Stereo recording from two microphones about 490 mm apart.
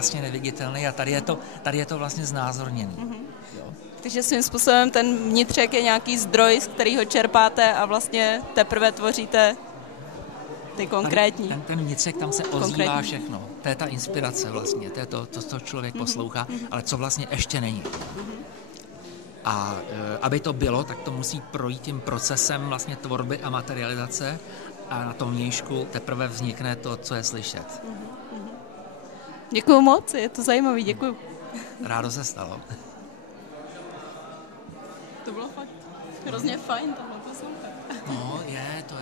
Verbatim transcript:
vlastně neviditelný a tady je to, tady je to vlastně znázorněný. Mm-hmm. Jo. Takže svým způsobem ten vnitřek je nějaký zdroj, z kterého čerpáte a vlastně teprve tvoříte ty konkrétní. Ten, ten vnitřek, tam se ozývá konkrétní. Všechno. To je ta inspirace vlastně, to je to, to co člověk mm-hmm. poslouchá, mm-hmm. ale co vlastně ještě není. Mm-hmm. A e, aby to bylo, tak to musí projít tím procesem vlastně tvorby a materializace a na tom vnějšku teprve vznikne to, co je slyšet. Mm-hmm. Děkuju moc, je to zajímavý, děkuju. Rádo se stalo. To bylo fakt hrozně fajn tohle poslouchat. No, je, to je.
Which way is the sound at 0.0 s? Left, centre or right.
Left.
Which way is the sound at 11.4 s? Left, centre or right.
Left.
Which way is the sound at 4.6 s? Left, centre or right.
Left.